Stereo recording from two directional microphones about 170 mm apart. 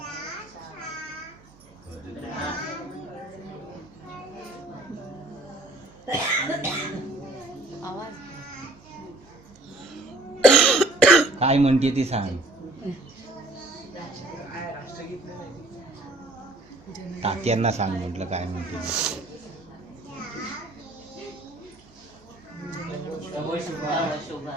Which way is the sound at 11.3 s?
40° right (ahead or behind).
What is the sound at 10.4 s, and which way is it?
Cough, centre (ahead or behind).